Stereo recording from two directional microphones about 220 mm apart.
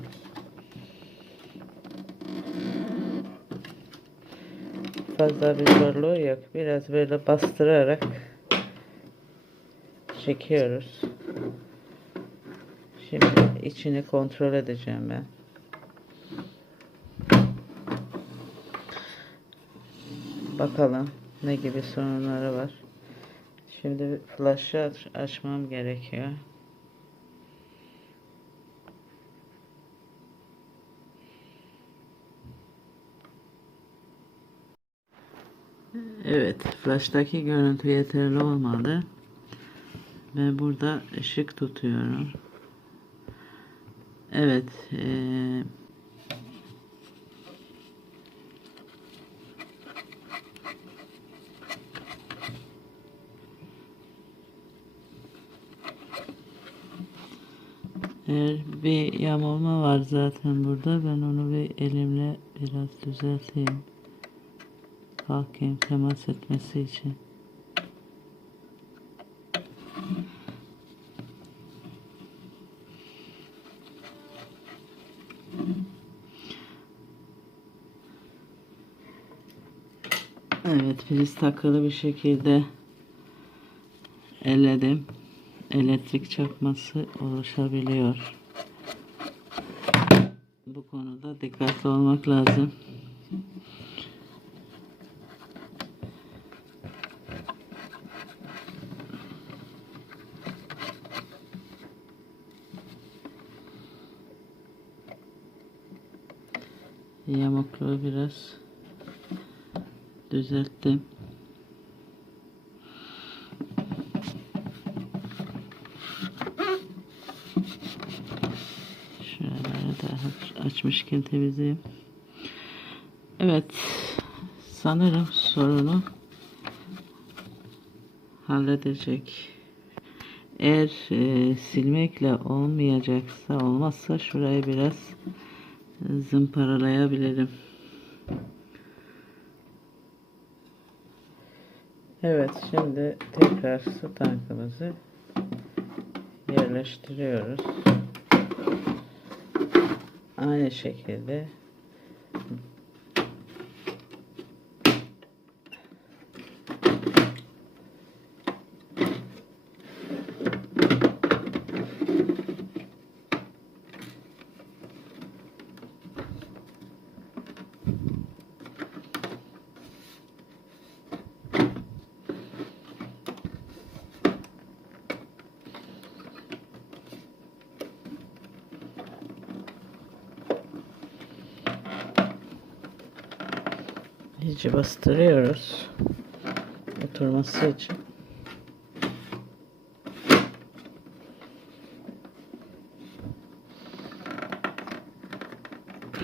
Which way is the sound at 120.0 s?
20° left (ahead or behind).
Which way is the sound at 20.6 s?
5° left (ahead or behind).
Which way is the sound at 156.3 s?
Centre (ahead or behind).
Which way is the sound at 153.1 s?
Centre (ahead or behind).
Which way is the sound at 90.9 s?
5° left (ahead or behind).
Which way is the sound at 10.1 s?
Centre (ahead or behind).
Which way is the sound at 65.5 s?
10° left (ahead or behind).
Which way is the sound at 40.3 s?
5° left (ahead or behind).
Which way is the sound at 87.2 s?
10° left (ahead or behind).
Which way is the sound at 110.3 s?
Centre (ahead or behind).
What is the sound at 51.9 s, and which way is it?
Rub, 20° left (ahead or behind).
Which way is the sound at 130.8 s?
Centre (ahead or behind).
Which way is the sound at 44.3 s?
5° left (ahead or behind).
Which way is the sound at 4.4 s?
5° right (ahead or behind).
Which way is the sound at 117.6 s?
25° left (ahead or behind).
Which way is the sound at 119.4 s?
5° left (ahead or behind).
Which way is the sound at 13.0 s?
Centre (ahead or behind).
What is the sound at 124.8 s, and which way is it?
Speech, 5° left (ahead or behind).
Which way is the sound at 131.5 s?
20° left (ahead or behind).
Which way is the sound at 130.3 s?
Centre (ahead or behind).